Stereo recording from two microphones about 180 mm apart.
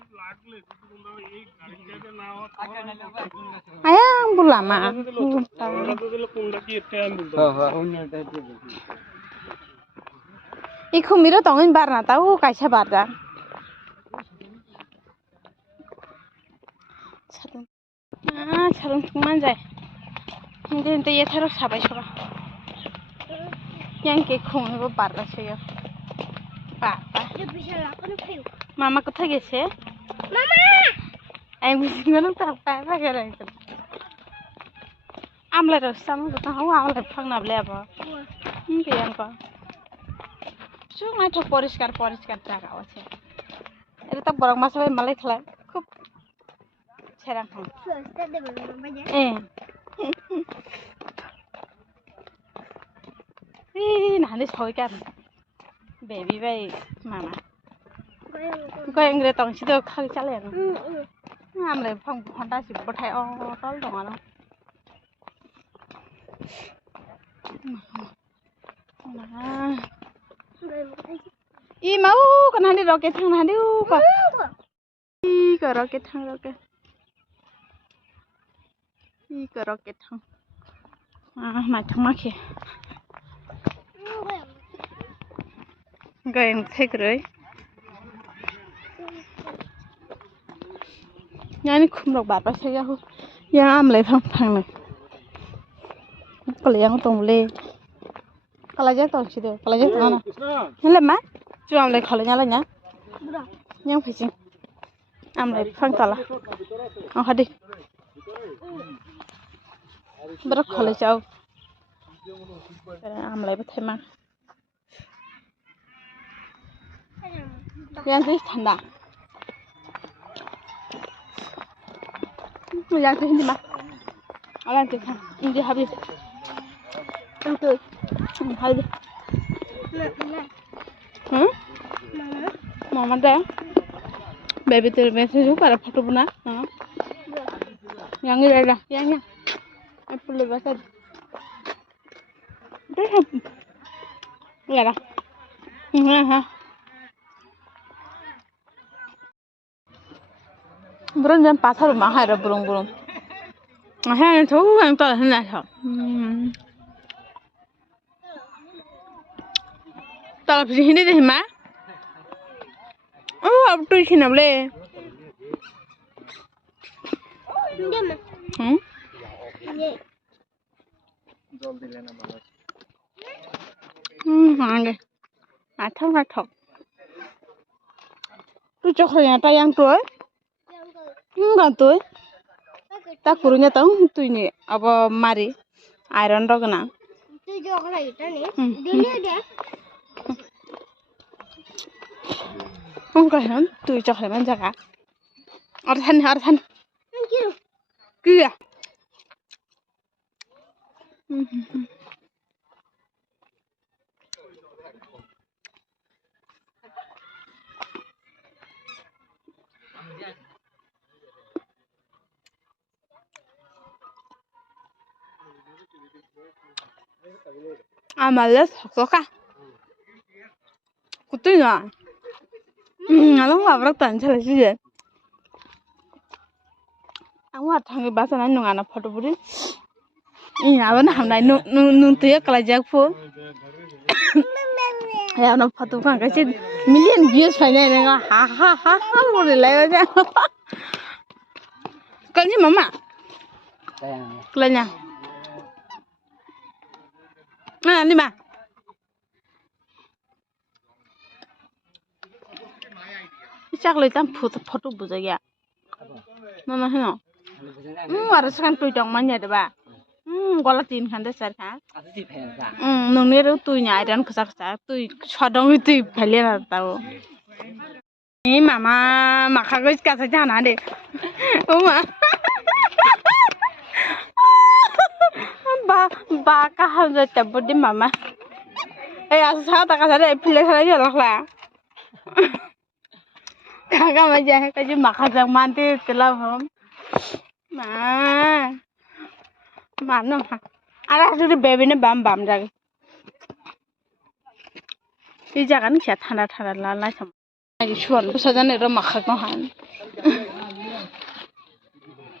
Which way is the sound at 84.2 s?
5° right (ahead or behind).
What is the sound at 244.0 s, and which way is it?
Speech, 20° right (ahead or behind).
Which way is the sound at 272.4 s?
15° left (ahead or behind).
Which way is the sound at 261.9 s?
60° right (ahead or behind).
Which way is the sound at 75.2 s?
5° left (ahead or behind).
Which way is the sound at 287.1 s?
5° left (ahead or behind).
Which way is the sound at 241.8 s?
5° right (ahead or behind).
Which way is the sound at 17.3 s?
20° left (ahead or behind).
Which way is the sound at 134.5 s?
55° left (ahead or behind).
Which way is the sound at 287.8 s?
15° left (ahead or behind).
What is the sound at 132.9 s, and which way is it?
Speech, 35° left (ahead or behind).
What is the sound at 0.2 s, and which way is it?
Speech, 5° right (ahead or behind).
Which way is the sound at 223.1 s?
5° left (ahead or behind).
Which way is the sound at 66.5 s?
40° right (ahead or behind).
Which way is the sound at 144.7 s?
35° left (ahead or behind).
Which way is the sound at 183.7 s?
20° right (ahead or behind).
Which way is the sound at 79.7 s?
5° right (ahead or behind).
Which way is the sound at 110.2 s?
25° right (ahead or behind).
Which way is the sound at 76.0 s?
10° right (ahead or behind).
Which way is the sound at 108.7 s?
20° right (ahead or behind).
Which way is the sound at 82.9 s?
25° left (ahead or behind).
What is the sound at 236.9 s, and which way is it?
Speech, 20° right (ahead or behind).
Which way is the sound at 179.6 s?
15° right (ahead or behind).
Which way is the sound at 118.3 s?
35° left (ahead or behind).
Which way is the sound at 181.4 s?
30° right (ahead or behind).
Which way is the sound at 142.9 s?
40° left (ahead or behind).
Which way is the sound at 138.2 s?
50° left (ahead or behind).